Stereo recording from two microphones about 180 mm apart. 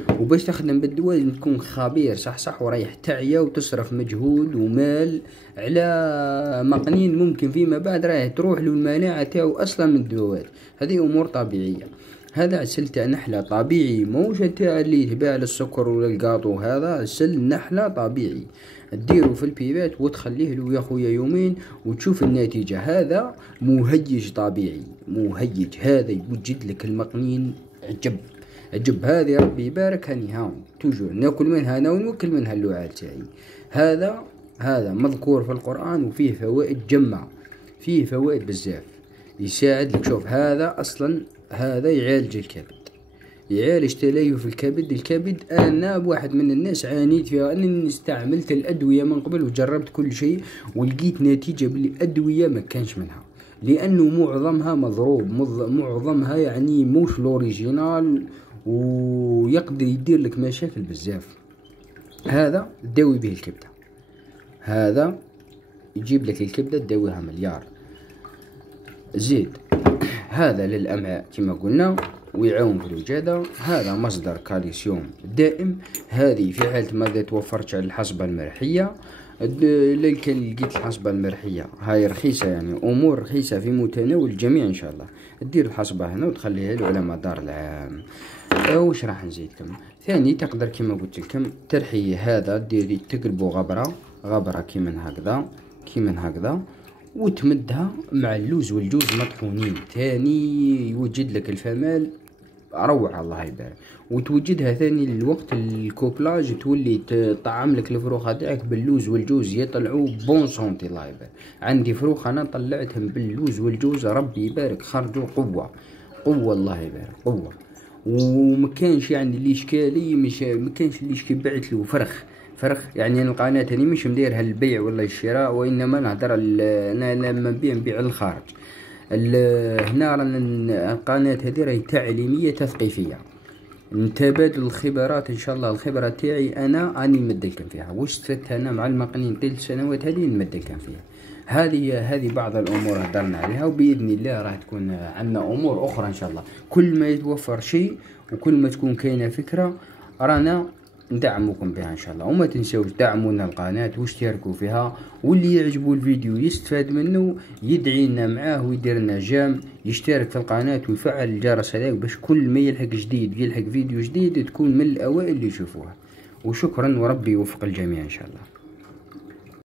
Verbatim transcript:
وباش تخدم بالدواء لازم تكون خبير صح صح ورايح تعيا وتصرف مجهود ومال على مقنين ممكن فيما بعد رايح تروح له المناعة تاعو اصلا من الدواء. هذه امور طبيعية. هذا عسل تاع نحلة طبيعي موش تاع اللي يتباع للسكر ولا القاطو. هذا عسل نحلة طبيعي تديرو في البيبات وتخليه له يا خويا يومين وتشوف النتيجة. هذا مهيج طبيعي مهيج. هذا يوجد لك المقنين عجب عجب. هذه ربي يبارك هاني هاون توجور ناكل منها انا ونوكل منها اللعاب تاعي. هذا هذا مذكور في القرآن وفيه فوائد جمة فيه فوائد بزاف يساعد لك. شوف هذا اصلا هذا يعالج الكبد يعالج تليف الكبد. الكبد انا بواحد من الناس عانيت فيها انني استعملت الادويه من قبل وجربت كل شيء ولقيت نتيجه بلي ادويه ما كانش منها لانه معظمها مضروب معظمها يعني موش لوريجينال ويقدر يدير لك مشاكل بزاف. هذا تداوي به الكبده. هذا يجيب لك الكبده تداويها مليار. زيد هذا للامعاء كما قلنا ويعاون في الوجادة. هذا مصدر كالسيوم دائم. هذه في حالة ما توفرتش على الحصبة المرحية. لكن لقيت الحصبة المرحية هاي رخيصة يعني امور رخيصة في متناول الجميع ان شاء الله. دير الحصبة هنا وتخليها له على مدار العام. واش راح نزيدكم ثاني تقدر كما قلت لكم ترحي هذا ديري تقلبو غبرة غبرة كيما هكذا كيما هكذا وتمدها مع اللوز والجوز مطحونين. ثاني يوجد لك الفمال روعة الله يبارك. وتوجدها ثاني للوقت الكوبلاج تولي تطعم لك الفروخة تاعك باللوز والجوز يطلعوا بون سونتي الله يبارك. عندي فروخ انا طلعتهم باللوز والجوز ربي يبارك خرجوا قوة قوة الله يبارك قوة. ومكانش يعني اللي اشكالي مش مكانش اللي اشكي بعت له فرخ فرق يعني القناة هذه مش مديرها للبيع ولا الشراء وانما نهضر انا لما نبيع نبيع للخارج. هنا رانا القناة هذه راهي تعليمية تثقيفية نتبادل الخبرات ان شاء الله. الخبرة تاعي انا اني نمدلكم فيها واش استفدت انا مع المقنين طيل السنوات هذه نمدلكم فيها. هذه هذه بعض الامور هضرنا عليها وباذن الله راح تكون عندنا امور اخرى ان شاء الله. كل ما يتوفر شيء وكل ما تكون كاينه فكرة رانا ندعمكم بها ان شاء الله. وما تنسوش دعمونا القناة واشتركوا فيها واللي يعجبوا الفيديو يستفاد منه يدعي لنا معاه ويدير لنا جام يشترك في القناة ويفعل الجرس هذاك باش كل ما يلحق جديد يلحق فيديو جديد تكون من الاوائل اللي يشوفوها. وشكرا وربي يوفق الجميع ان شاء الله.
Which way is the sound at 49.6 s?
Centre (ahead or behind).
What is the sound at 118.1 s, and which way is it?
A man's voice, 25° left (ahead or behind).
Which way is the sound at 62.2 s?
5° left (ahead or behind).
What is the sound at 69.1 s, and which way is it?
Speech, 5° left (ahead or behind).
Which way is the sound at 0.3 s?
Centre (ahead or behind).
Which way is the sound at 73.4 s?
25° left (ahead or behind).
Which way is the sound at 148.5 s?
15° left (ahead or behind).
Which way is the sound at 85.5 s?
10° right (ahead or behind).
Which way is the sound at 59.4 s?
10° left (ahead or behind).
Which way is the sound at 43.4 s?
Centre (ahead or behind).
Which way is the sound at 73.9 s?
5° left (ahead or behind).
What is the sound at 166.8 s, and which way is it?
Speech, 15° left (ahead or behind).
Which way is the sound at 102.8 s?
15° left (ahead or behind).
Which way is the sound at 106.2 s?
15° left (ahead or behind).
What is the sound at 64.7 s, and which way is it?
Speech, centre (ahead or behind).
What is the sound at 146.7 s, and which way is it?
Speech, 5° left (ahead or behind).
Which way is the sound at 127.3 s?
15° left (ahead or behind).